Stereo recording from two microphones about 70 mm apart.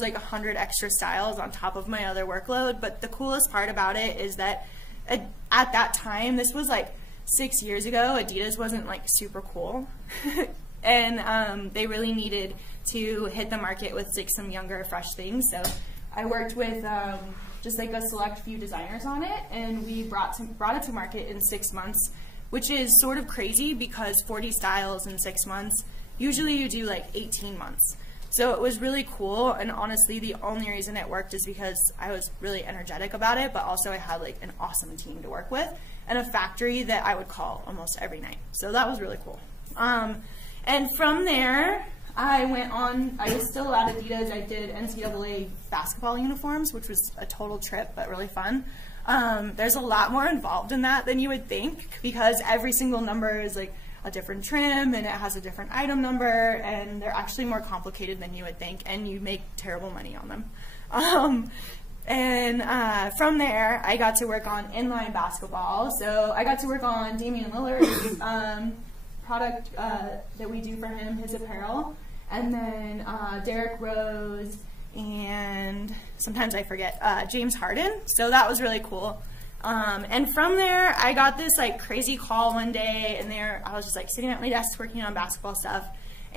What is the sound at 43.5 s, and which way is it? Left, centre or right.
A woman's voice, left.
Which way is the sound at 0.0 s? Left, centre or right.
Left.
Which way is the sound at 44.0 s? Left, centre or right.
Left.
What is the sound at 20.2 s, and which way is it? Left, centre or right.
A woman's voice, left.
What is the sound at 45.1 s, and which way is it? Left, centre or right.
A woman's voice, left.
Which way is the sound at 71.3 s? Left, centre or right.
Left.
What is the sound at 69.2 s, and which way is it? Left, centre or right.
Speech, left.